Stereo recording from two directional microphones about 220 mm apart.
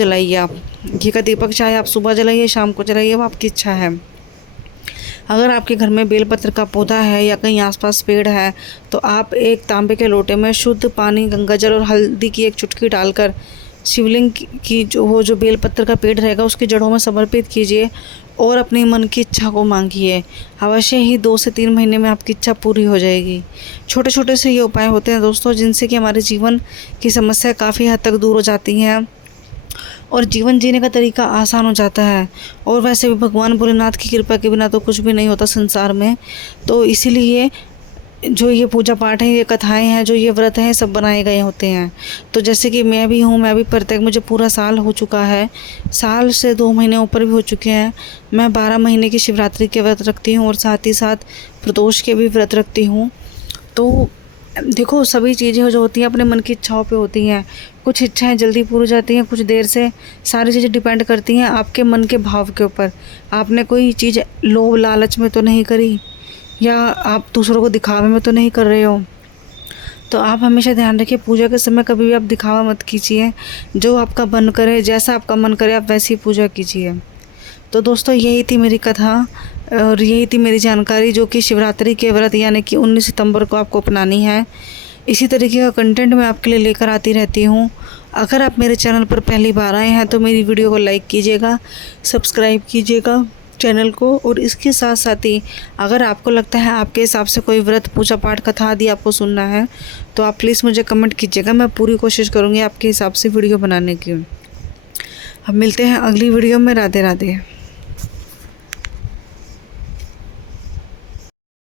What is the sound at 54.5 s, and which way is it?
Speech, 45° left (ahead or behind).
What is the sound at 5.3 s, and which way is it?
Speech, 45° left (ahead or behind).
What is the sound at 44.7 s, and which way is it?
Speech, 45° left (ahead or behind).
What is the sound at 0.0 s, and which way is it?
Speech, 45° left (ahead or behind).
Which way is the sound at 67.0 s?
45° left (ahead or behind).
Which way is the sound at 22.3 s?
45° left (ahead or behind).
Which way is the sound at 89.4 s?
45° left (ahead or behind).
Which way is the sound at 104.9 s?
50° left (ahead or behind).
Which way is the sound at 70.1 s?
40° left (ahead or behind).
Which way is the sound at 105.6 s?
45° left (ahead or behind).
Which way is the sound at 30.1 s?
40° left (ahead or behind).